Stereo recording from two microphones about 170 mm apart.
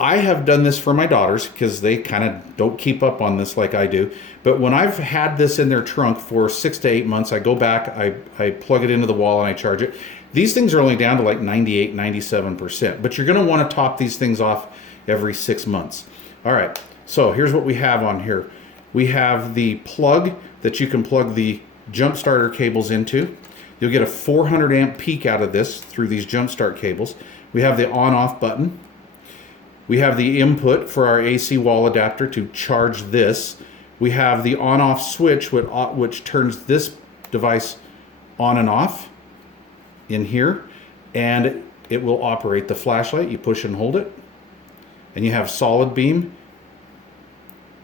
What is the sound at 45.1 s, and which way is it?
Speech, 45° left (ahead or behind).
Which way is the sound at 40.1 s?
45° left (ahead or behind).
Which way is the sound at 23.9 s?
45° left (ahead or behind).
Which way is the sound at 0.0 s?
45° left (ahead or behind).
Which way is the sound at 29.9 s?
45° left (ahead or behind).